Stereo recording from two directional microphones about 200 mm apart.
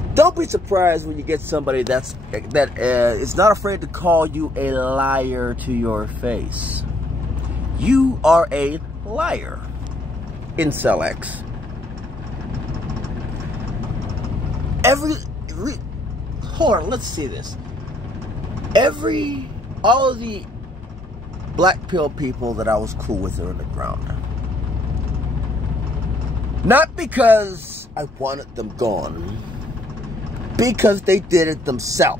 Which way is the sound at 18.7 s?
25° right (ahead or behind).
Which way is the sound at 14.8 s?
15° right (ahead or behind).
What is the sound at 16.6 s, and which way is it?
Speech, 20° right (ahead or behind).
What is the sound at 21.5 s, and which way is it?
Speech, 20° right (ahead or behind).